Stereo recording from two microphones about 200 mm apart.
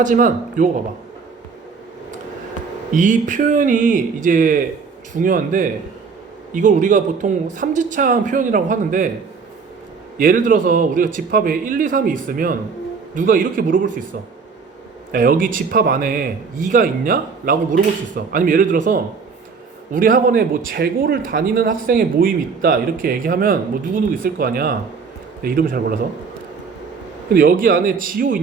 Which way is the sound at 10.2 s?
45° right (ahead or behind).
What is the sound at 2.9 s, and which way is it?
A man's voice, 40° right (ahead or behind).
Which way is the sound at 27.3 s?
45° right (ahead or behind).